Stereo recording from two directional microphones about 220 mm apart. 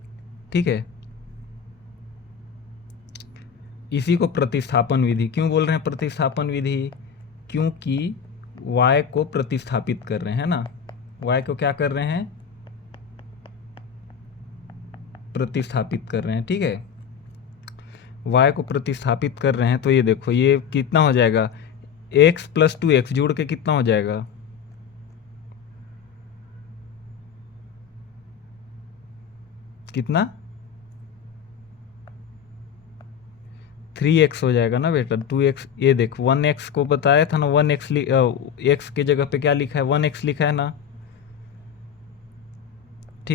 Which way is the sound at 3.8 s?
50° left (ahead or behind).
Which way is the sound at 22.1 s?
50° left (ahead or behind).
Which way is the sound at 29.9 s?
50° left (ahead or behind).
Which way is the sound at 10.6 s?
20° left (ahead or behind).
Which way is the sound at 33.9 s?
50° left (ahead or behind).